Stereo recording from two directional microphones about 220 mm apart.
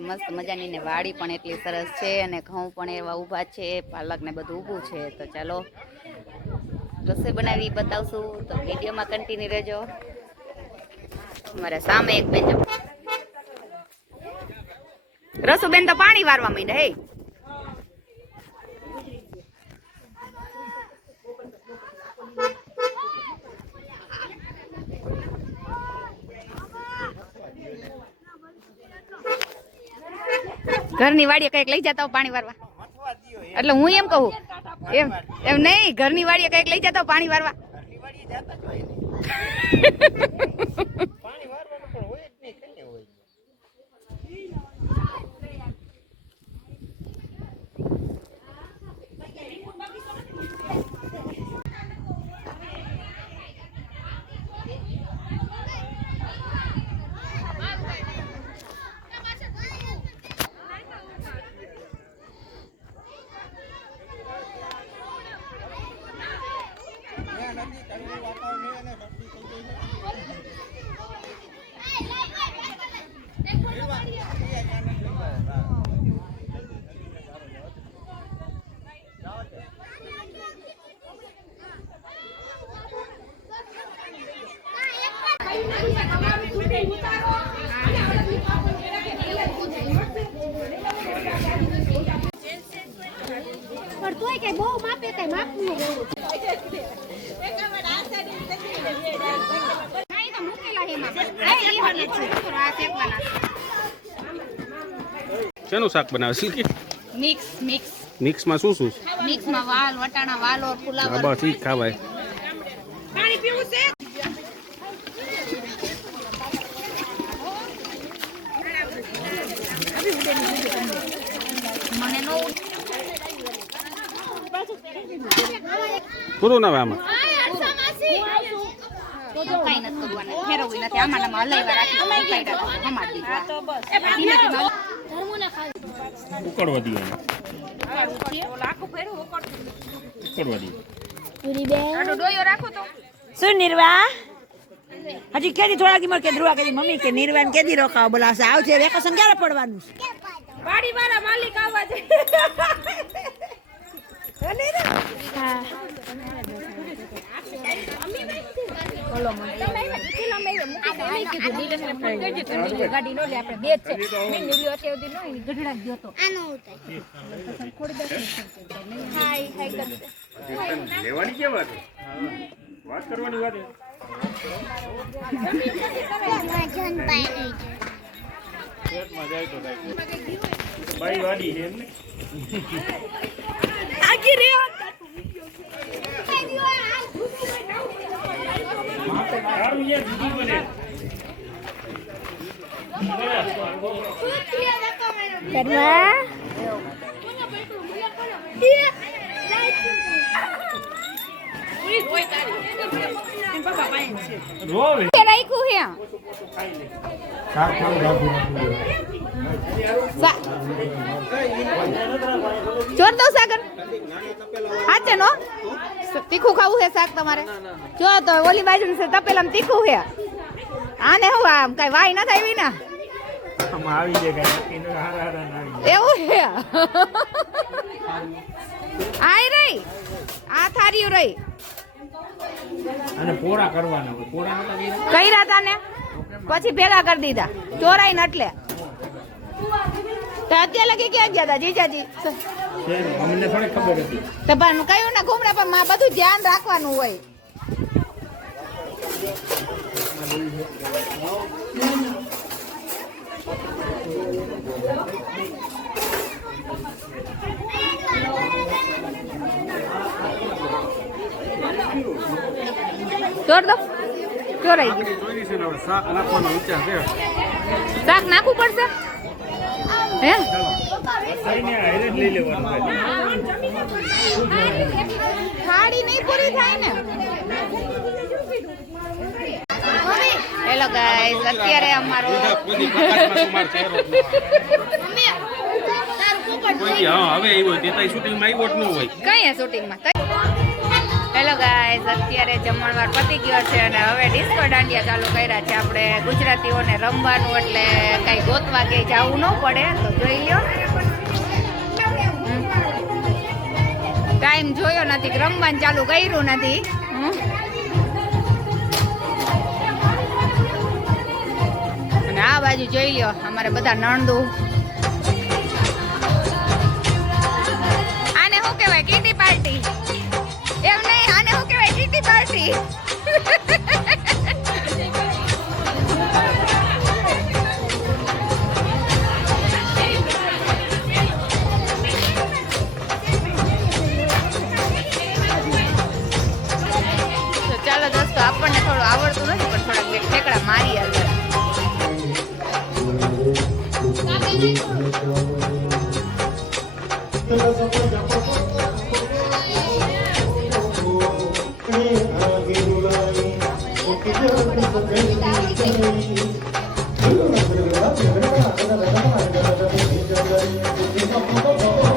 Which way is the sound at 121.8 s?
5° right (ahead or behind).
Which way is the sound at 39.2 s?
5° right (ahead or behind).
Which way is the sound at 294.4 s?
10° right (ahead or behind).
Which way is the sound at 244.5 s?
25° left (ahead or behind).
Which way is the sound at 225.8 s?
25° left (ahead or behind).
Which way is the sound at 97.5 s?
25° right (ahead or behind).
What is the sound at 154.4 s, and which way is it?
Speech, 15° left (ahead or behind).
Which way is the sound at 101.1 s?
50° right (ahead or behind).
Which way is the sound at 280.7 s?
5° left (ahead or behind).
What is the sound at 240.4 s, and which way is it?
A woman's voice, 25° left (ahead or behind).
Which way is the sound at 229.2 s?
35° left (ahead or behind).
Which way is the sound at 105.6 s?
5° right (ahead or behind).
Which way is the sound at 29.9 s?
40° left (ahead or behind).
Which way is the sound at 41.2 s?
35° left (ahead or behind).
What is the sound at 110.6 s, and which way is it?
Speech, 20° right (ahead or behind).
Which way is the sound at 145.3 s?
5° right (ahead or behind).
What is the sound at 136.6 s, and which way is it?
Speech, 30° left (ahead or behind).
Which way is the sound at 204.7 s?
25° right (ahead or behind).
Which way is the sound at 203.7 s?
50° right (ahead or behind).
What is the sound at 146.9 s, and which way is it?
Speech, 40° right (ahead or behind).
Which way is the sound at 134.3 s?
55° right (ahead or behind).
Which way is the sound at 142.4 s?
Centre (ahead or behind).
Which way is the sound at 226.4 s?
25° left (ahead or behind).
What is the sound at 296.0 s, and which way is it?
Speech, 10° right (ahead or behind).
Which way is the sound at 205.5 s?
5° right (ahead or behind).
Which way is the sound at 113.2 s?
35° left (ahead or behind).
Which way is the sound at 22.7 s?
20° right (ahead or behind).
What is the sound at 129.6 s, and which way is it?
Chatter, 10° right (ahead or behind).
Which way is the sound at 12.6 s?
20° right (ahead or behind).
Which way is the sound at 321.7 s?
10° right (ahead or behind).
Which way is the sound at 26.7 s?
Centre (ahead or behind).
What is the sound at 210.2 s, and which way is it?
A woman's voice, 20° left (ahead or behind).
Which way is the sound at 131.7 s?
55° right (ahead or behind).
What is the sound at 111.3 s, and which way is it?
Speech, 5° right (ahead or behind).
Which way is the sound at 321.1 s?
15° right (ahead or behind).